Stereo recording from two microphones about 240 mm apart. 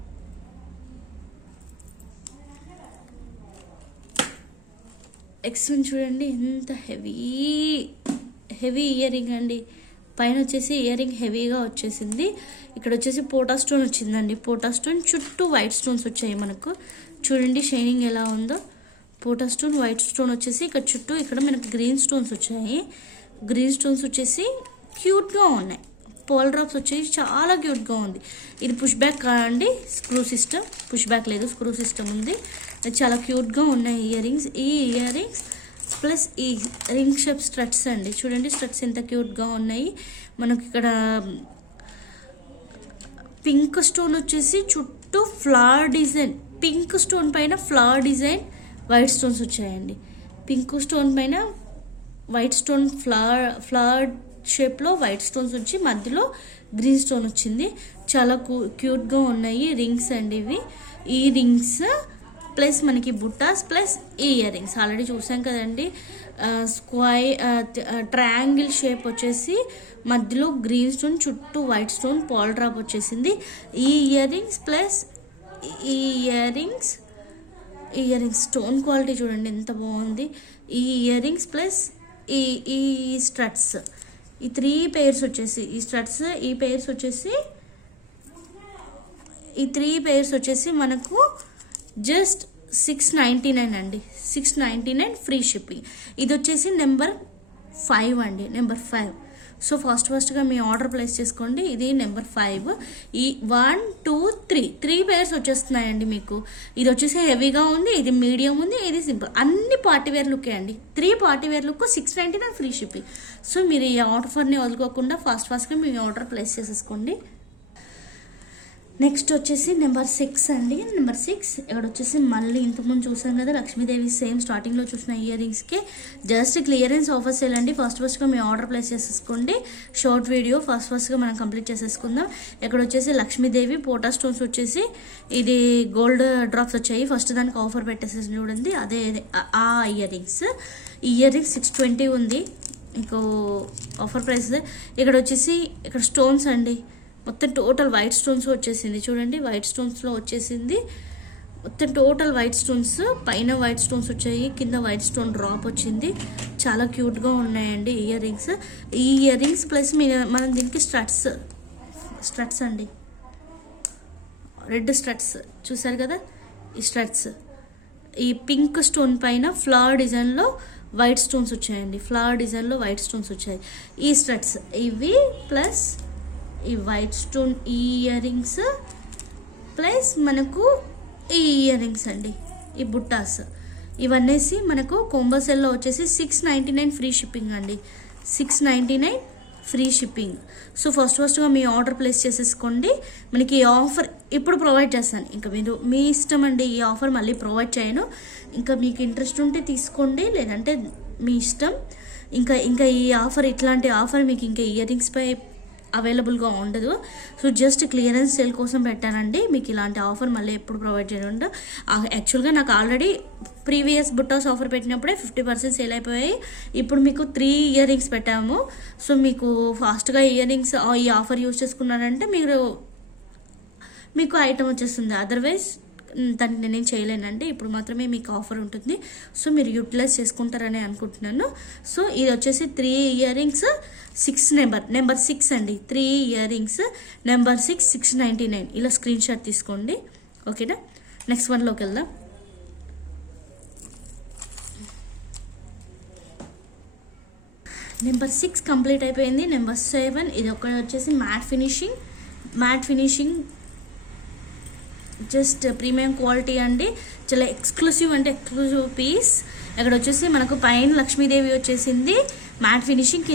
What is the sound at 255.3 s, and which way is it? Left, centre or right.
A woman's voice, left.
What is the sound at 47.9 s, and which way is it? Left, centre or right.
A woman's voice, left.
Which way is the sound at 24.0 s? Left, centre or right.
Left.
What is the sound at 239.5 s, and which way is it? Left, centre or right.
A woman's voice, left.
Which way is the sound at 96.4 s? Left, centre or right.
Left.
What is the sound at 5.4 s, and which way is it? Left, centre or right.
A woman's voice, left.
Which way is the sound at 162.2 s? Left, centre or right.
Left.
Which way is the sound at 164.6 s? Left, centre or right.
Left.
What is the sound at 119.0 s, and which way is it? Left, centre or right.
A woman's voice, left.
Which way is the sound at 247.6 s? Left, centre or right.
Left.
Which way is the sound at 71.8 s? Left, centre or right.
Left.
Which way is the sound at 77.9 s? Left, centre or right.
Left.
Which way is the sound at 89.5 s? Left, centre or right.
Left.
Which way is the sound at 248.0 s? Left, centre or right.
Left.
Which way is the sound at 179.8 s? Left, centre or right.
Left.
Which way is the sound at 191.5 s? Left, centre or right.
Left.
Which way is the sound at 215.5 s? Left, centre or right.
Left.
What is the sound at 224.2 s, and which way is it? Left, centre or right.
A woman's voice, left.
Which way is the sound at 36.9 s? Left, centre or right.
Left.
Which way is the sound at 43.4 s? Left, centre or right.
Left.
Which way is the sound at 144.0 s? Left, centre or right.
Left.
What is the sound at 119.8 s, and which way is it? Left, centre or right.
A woman's voice, left.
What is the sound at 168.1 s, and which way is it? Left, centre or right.
A woman's voice, left.